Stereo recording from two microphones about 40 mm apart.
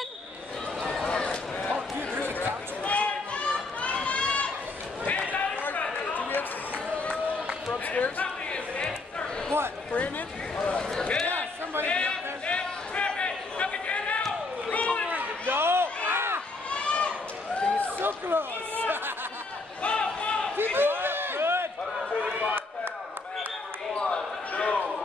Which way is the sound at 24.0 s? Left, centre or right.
Left.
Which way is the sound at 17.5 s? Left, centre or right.
Left.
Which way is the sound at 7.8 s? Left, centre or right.
Left.